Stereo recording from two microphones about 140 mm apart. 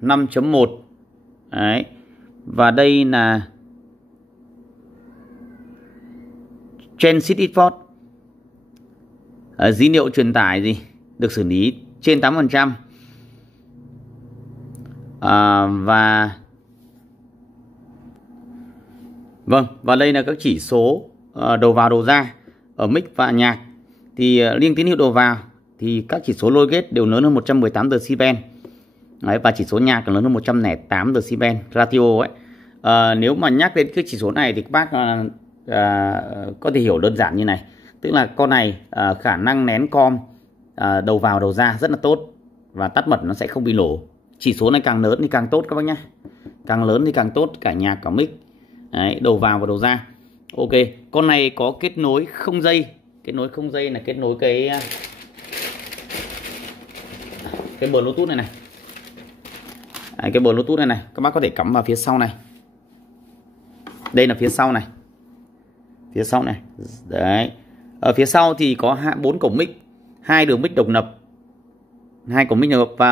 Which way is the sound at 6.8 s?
Centre (ahead or behind).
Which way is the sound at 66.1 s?
5° left (ahead or behind).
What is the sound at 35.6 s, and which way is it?
Speech, 20° left (ahead or behind).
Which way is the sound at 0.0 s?
10° right (ahead or behind).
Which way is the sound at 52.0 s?
70° left (ahead or behind).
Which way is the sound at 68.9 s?
15° right (ahead or behind).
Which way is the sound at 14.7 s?
5° left (ahead or behind).